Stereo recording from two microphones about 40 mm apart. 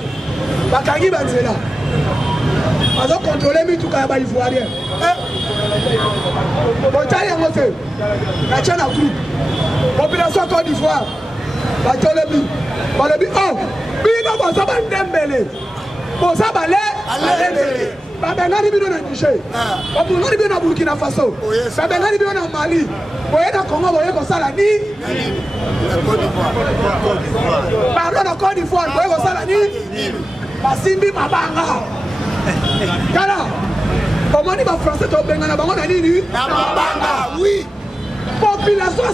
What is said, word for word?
Bakangi banzela. Ils ont contrôlé Mituka et Ivoirien. Botali a monté. La chaîne a groupe. Population Côte d'Ivoire. Batolebi. Balebi. Oh! Bino Bosaba Ndembele. Bosaba Le. Allez. Babengani bino na Niger. Babengani bino na Burkina Faso. Babengani bino na Mali. Boye na Congo boye ko sala ni. Côte d'Ivoire. Pardon na Côte d'Ivoire boye ko sala ni. Basimbi mabanga. Kala. Comment on dit en français tu as bengana bango na nini? Na mabanga. Oui. Population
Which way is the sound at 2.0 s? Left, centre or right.
Centre.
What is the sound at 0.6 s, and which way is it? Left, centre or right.
A man's voice, centre.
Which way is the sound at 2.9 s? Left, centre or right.
Centre.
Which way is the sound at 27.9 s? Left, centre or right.
Centre.